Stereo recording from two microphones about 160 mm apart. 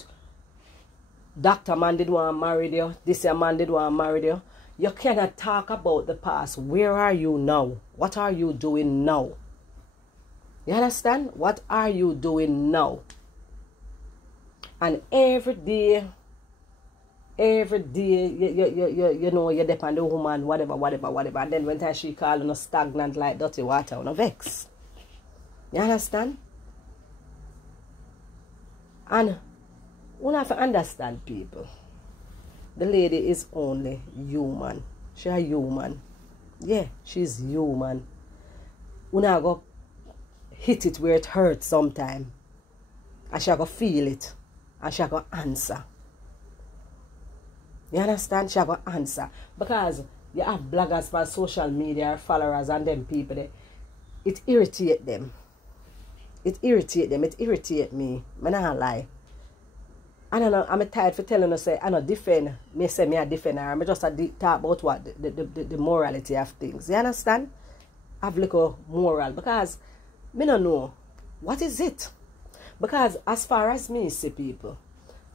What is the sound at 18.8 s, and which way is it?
Speech, 25° left (ahead or behind).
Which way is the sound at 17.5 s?
35° left (ahead or behind).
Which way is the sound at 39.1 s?
25° left (ahead or behind).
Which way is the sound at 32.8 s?
20° left (ahead or behind).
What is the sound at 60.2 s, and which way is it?
Speech, 20° left (ahead or behind).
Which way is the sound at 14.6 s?
25° left (ahead or behind).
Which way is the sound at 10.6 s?
25° left (ahead or behind).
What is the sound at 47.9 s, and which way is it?
A woman's voice, 20° left (ahead or behind).